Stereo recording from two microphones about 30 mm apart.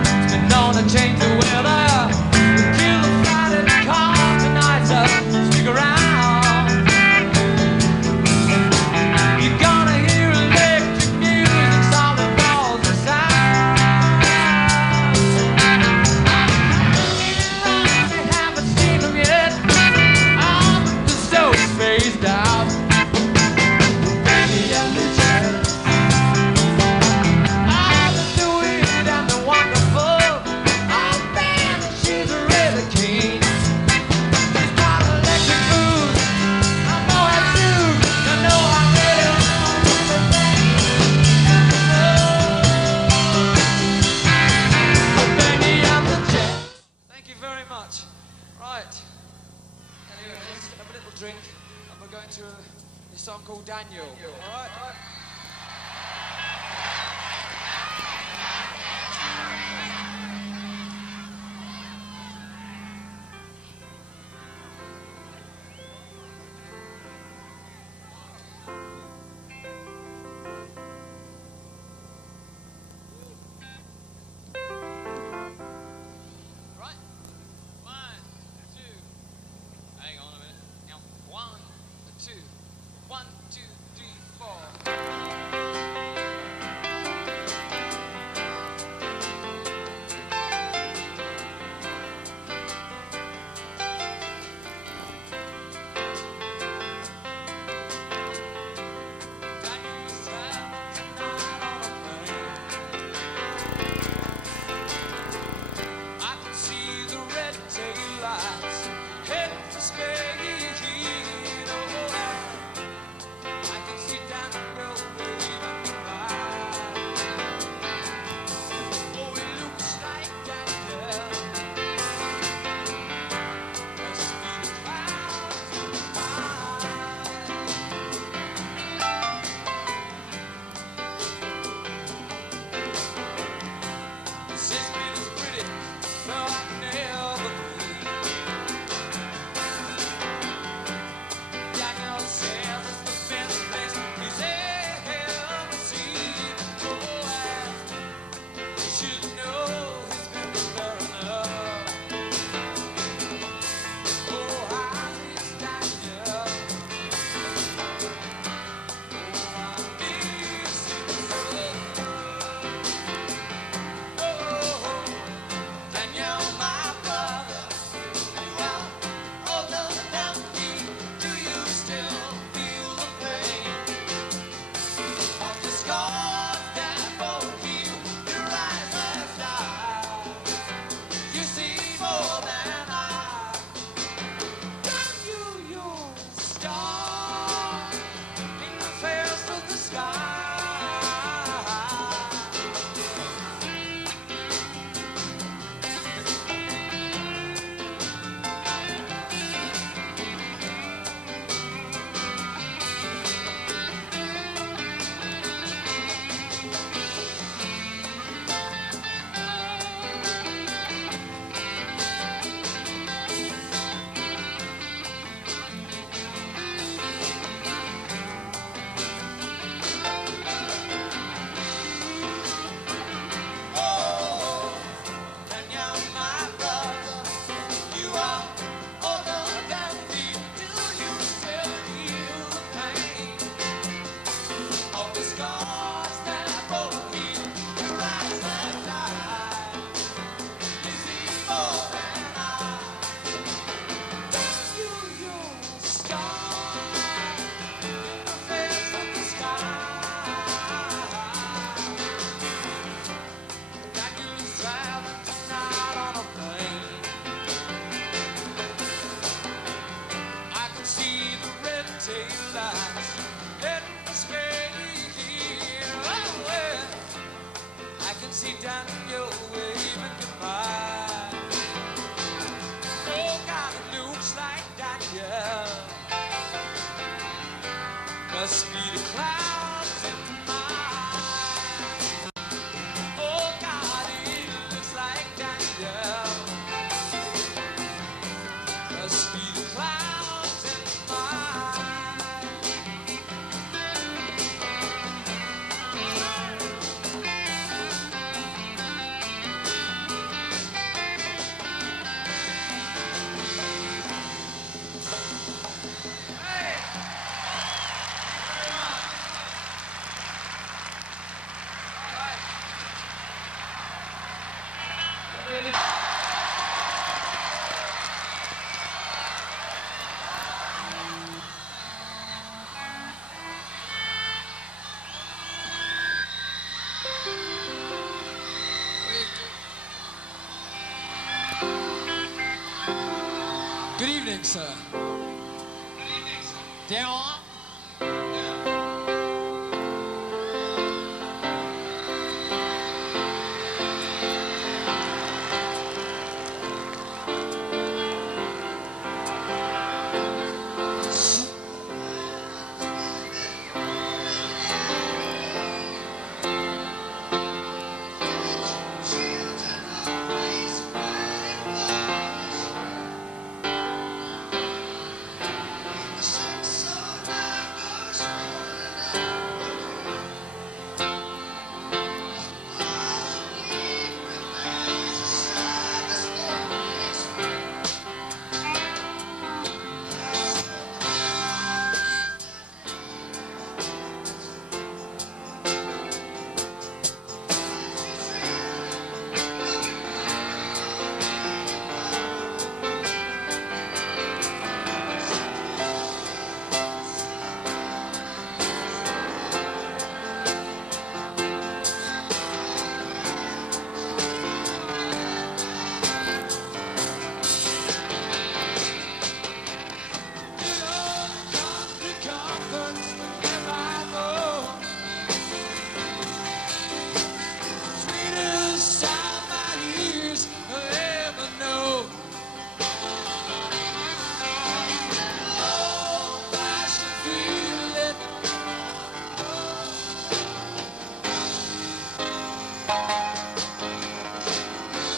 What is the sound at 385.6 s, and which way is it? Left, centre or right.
Music, right.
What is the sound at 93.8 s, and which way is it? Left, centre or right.
Music, right.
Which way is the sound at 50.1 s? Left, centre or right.
Right.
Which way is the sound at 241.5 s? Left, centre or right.
Right.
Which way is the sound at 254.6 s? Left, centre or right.
Right.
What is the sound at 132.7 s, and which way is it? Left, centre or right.
Music, right.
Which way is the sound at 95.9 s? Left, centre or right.
Right.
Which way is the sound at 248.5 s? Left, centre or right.
Right.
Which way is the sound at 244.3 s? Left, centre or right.
Right.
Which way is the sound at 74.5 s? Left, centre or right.
Right.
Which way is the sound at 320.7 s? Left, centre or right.
Right.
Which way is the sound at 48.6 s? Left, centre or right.
Right.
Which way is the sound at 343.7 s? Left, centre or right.
Right.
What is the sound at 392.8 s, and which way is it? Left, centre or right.
Music, right.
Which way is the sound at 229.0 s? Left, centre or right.
Right.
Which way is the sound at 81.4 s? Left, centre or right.
Right.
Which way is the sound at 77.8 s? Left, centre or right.
Right.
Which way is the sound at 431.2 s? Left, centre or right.
Right.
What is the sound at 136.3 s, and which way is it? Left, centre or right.
Music, right.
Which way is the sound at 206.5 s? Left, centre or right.
Right.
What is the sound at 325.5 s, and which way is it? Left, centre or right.
Music, right.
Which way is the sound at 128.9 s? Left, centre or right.
Right.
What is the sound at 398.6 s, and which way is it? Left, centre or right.
Music, right.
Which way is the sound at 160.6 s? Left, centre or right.
Right.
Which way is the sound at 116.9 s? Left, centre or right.
Right.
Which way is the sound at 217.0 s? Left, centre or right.
Right.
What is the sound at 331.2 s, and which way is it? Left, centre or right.
Music, right.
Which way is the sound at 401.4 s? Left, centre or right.
Right.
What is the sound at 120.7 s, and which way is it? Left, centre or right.
Music, right.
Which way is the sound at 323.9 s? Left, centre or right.
Right.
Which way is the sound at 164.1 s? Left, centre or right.
Right.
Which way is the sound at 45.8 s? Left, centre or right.
Centre.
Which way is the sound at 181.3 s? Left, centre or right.
Right.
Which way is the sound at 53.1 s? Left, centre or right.
Right.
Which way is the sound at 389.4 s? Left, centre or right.
Right.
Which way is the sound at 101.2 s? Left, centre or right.
Right.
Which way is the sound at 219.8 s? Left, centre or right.
Right.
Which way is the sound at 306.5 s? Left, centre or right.
Right.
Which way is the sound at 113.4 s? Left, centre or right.
Right.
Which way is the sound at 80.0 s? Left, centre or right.
Right.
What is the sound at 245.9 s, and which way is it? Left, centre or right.
Music, right.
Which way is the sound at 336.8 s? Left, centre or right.
Right.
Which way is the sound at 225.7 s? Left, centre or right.
Right.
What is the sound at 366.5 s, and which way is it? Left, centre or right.
Music, right.